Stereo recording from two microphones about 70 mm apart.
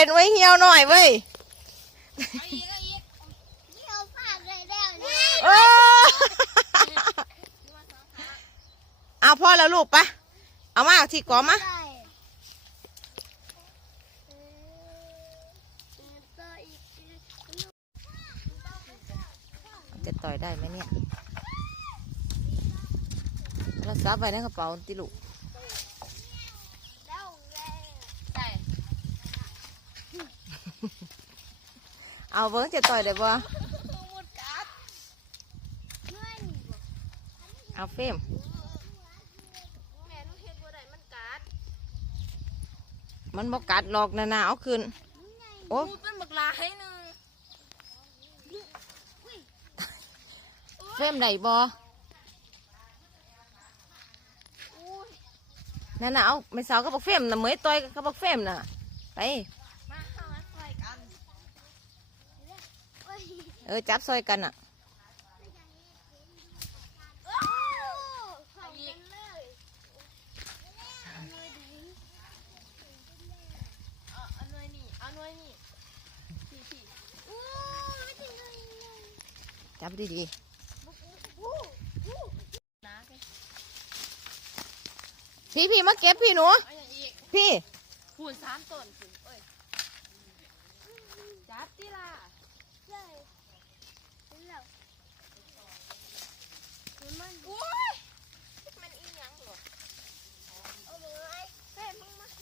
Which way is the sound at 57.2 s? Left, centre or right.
Centre.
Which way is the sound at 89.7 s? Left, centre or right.
Centre.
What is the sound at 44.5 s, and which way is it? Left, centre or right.
Speech, centre.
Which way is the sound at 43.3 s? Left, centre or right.
Centre.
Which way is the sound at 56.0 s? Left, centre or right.
Right.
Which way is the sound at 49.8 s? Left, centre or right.
Right.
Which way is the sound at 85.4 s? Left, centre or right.
Right.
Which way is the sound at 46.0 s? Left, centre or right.
Left.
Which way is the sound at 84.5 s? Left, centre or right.
Right.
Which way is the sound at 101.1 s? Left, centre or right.
Centre.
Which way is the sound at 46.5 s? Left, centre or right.
Left.